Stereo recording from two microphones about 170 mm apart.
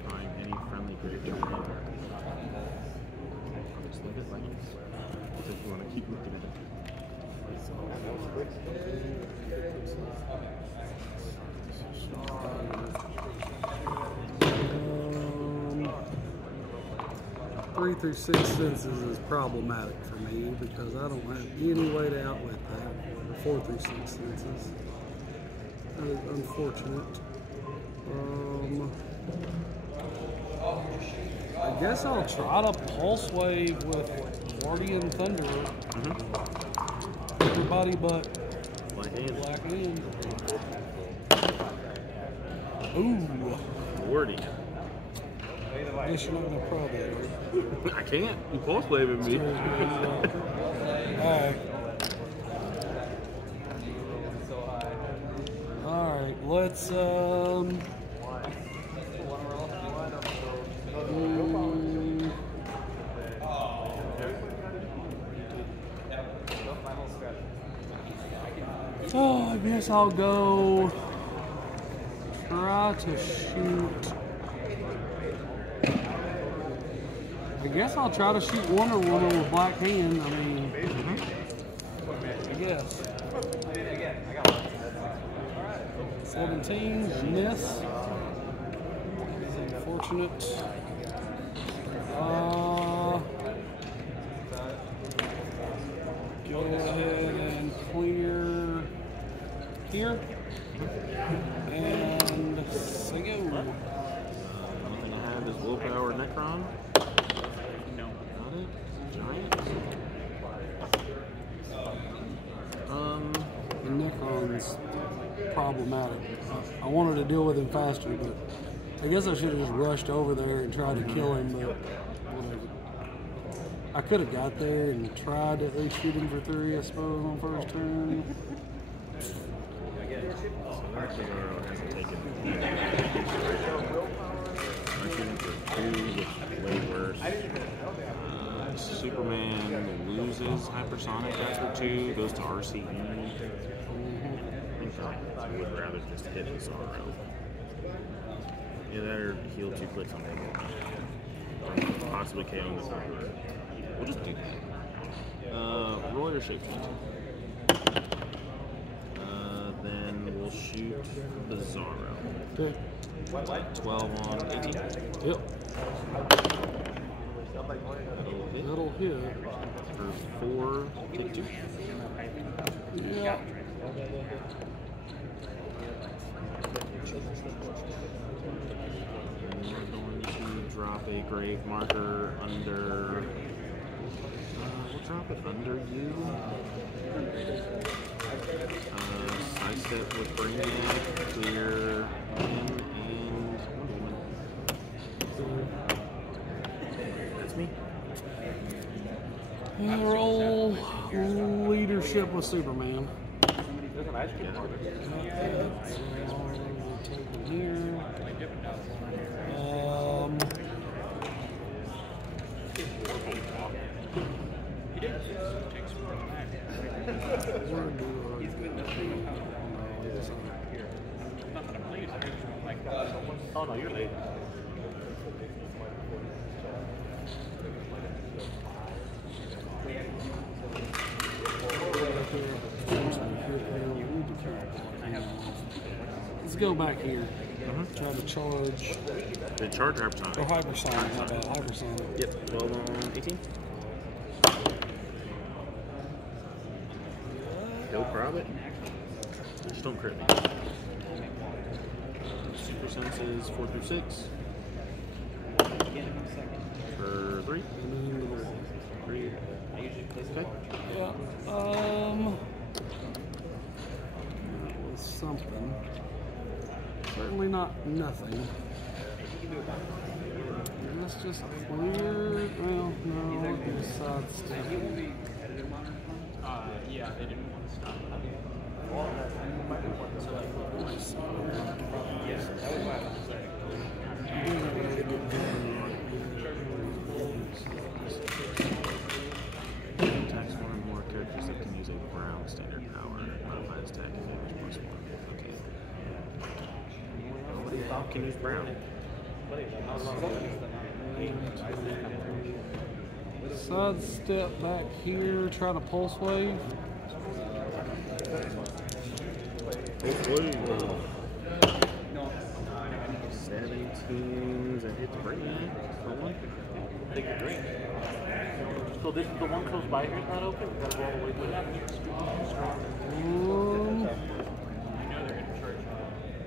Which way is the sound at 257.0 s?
25° right (ahead or behind).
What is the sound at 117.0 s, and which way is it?
A man's voice, 30° left (ahead or behind).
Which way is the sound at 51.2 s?
40° left (ahead or behind).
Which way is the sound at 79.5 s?
20° left (ahead or behind).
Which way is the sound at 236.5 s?
30° left (ahead or behind).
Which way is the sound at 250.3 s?
15° left (ahead or behind).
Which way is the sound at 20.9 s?
20° left (ahead or behind).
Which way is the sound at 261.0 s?
35° left (ahead or behind).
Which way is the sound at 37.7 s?
30° left (ahead or behind).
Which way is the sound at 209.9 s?
40° left (ahead or behind).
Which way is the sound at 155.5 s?
25° right (ahead or behind).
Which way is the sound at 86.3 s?
35° left (ahead or behind).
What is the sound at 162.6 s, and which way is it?
A man's voice, 30° left (ahead or behind).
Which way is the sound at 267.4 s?
20° left (ahead or behind).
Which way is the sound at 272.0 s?
25° left (ahead or behind).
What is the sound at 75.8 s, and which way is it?
Basketball bounce, 60° right (ahead or behind).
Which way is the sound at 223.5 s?
10° left (ahead or behind).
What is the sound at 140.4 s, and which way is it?
Speech, 20° right (ahead or behind).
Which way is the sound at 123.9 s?
30° left (ahead or behind).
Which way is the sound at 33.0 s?
45° left (ahead or behind).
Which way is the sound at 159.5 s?
20° right (ahead or behind).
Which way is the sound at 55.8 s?
30° left (ahead or behind).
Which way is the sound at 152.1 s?
15° right (ahead or behind).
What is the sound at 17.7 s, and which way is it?
Speech, 20° left (ahead or behind).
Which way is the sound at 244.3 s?
20° left (ahead or behind).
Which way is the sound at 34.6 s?
25° left (ahead or behind).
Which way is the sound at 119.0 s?
30° left (ahead or behind).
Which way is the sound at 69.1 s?
35° left (ahead or behind).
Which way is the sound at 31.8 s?
20° left (ahead or behind).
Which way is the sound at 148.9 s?
15° right (ahead or behind).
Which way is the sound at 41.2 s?
15° left (ahead or behind).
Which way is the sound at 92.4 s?
30° left (ahead or behind).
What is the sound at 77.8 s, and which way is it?
Speech, 25° left (ahead or behind).